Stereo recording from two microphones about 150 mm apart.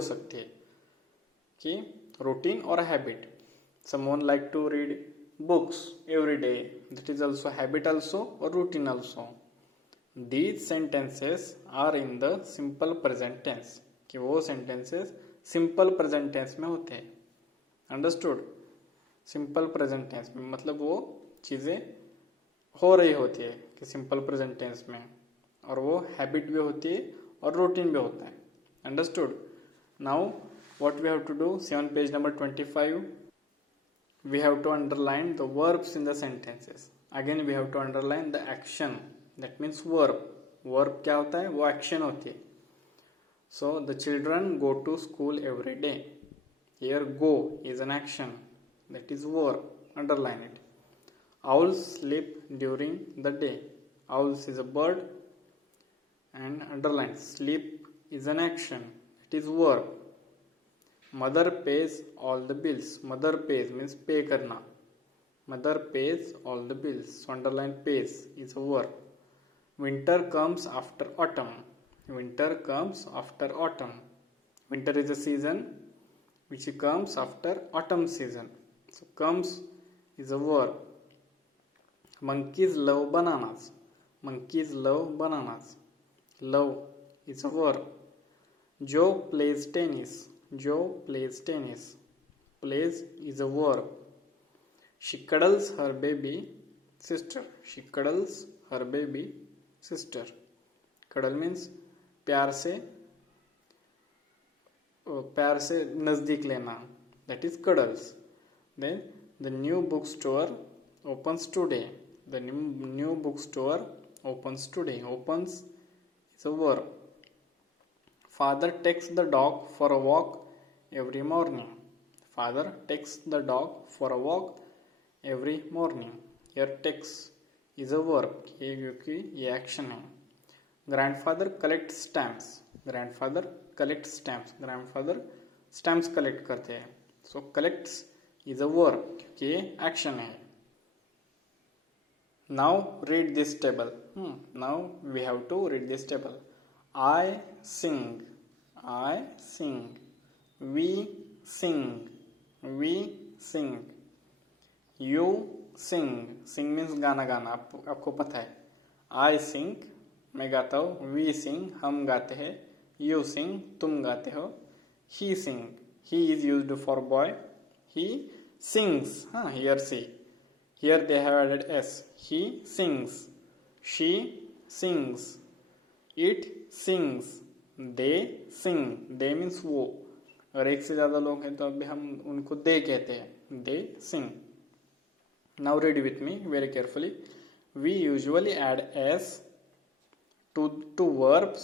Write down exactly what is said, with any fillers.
सकती है कि रूटीन और habit. Someone like to read books every day. That is also habit also or routine also. These sentences are in the simple present tense. कि वो sentences simple present tense में होते हैं. Understood? Simple present tense में मतलब वो चीज़ें हो रही होती है कि simple present tense में, और वो habit भी होती है और routine भी होता है. Understood? Now what we have to do? See on page number twenty-five. We have to underline the verbs in the sentences. Again we have to underline the action. That means verb. Verb क्या होता है? वो action होती है. So the children go to school every day. Here go is an action. That is verb. Underline it. Owls sleep during the day. Owls is a bird. And underline sleep is an action. It is verb. Mother pays all the bills. Mother pays means pay करना. Mother pays all the bills. So underline pays is a verb. Winter comes after autumn. Winter comes after autumn. Winter is a season which comes after autumn season. So comes is a verb. Monkeys love bananas. Monkeys love bananas. Love is a verb. Joe plays tennis. Joe plays tennis. Plays is a verb. She cuddles her baby sister. She cuddles her baby sister. Cuddle means प्यार से प्यार से नजदीक लेना. That is cuddles. Then the new bookstore opens today. The new, new bookstore opens today. Opens is a verb. Father takes the dog for a walk every morning. Father takes the dog for a walk every morning. Here takes is a verb. क्योंकि ये action है. Grandfather collects stamps. Grandfather collects stamps. Grandfather stamps collect करते हैं. So collects is a verb क्योंकि ये action है. Now read this table. Hmm. Now we have to read this table. I sing. I sing. We sing. We sing. You sing. Sing means गाना गाना. आप, आपको पता है. I sing. मैं गाता हूँ. We sing. हम गाते हैं. You sing. तुम गाते हो. He sing. He is used for boy. He sings. हाँ, here see. Here they have added s. He sings. She sings. It sings. They sing. They means वो. अगर एक से ज़्यादा लोग हैं तो अभी हम उनको they कहते हैं. They sing. Now read with me very carefully. We usually add s to to verbs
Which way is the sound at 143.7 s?
20° left (ahead or behind).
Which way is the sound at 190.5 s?
25° left (ahead or behind).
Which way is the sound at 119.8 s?
25° left (ahead or behind).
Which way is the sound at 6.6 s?
20° left (ahead or behind).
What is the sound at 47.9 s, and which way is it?
A man's voice, 20° left (ahead or behind).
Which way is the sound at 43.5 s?
20° left (ahead or behind).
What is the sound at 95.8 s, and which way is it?
A man's voice, 25° left (ahead or behind).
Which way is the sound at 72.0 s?
20° left (ahead or behind).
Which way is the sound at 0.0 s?
20° left (ahead or behind).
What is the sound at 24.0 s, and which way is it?
A man's voice, 20° left (ahead or behind).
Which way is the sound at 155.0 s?
20° left (ahead or behind).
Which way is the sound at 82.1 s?
20° left (ahead or behind).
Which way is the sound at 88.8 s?
20° left (ahead or behind).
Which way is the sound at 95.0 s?
20° left (ahead or behind).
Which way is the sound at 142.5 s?
25° left (ahead or behind).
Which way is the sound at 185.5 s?
25° left (ahead or behind).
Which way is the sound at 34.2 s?
25° left (ahead or behind).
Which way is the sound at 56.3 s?
20° left (ahead or behind).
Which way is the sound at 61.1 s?
20° left (ahead or behind).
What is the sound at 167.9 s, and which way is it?
Speech, 25° left (ahead or behind).